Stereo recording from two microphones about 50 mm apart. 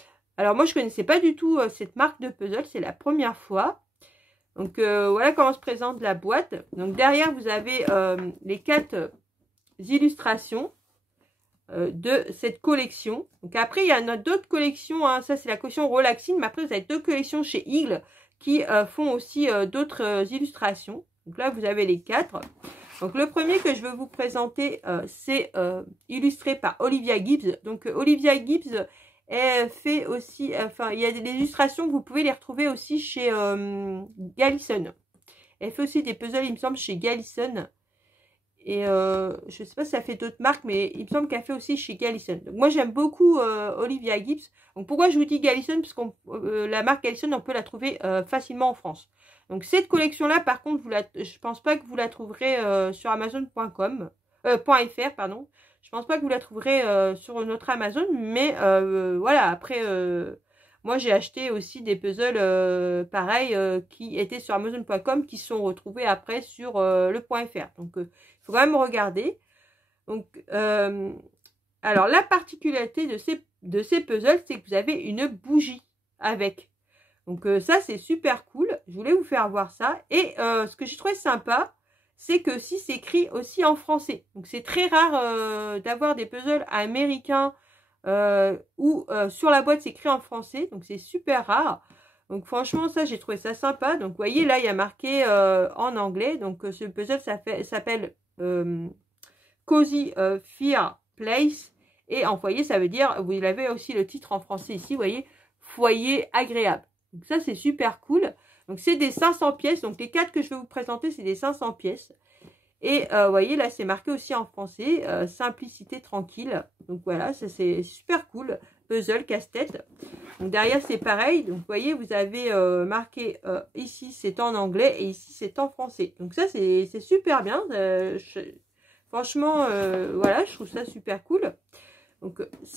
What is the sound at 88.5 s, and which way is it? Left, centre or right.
Speech, right.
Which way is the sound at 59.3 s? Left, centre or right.
Right.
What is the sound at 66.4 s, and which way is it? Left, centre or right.
Speech, right.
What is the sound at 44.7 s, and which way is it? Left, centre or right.
Speech, right.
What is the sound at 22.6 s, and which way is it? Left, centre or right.
Speech, right.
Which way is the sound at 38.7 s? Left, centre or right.
Right.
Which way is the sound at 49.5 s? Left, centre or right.
Right.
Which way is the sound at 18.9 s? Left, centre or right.
Right.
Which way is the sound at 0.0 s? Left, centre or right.
Right.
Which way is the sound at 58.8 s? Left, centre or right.
Centre.